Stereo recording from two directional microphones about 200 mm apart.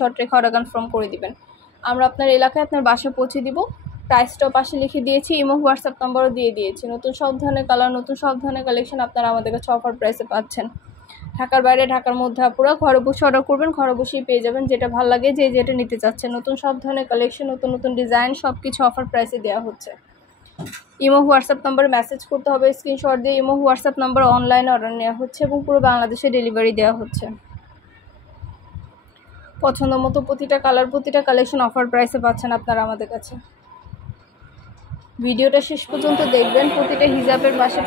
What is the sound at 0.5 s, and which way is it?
A woman's voice, 15° left (ahead or behind).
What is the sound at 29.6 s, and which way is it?
A woman's voice, 10° left (ahead or behind).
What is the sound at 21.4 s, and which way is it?
A woman's voice, 15° left (ahead or behind).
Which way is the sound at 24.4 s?
15° left (ahead or behind).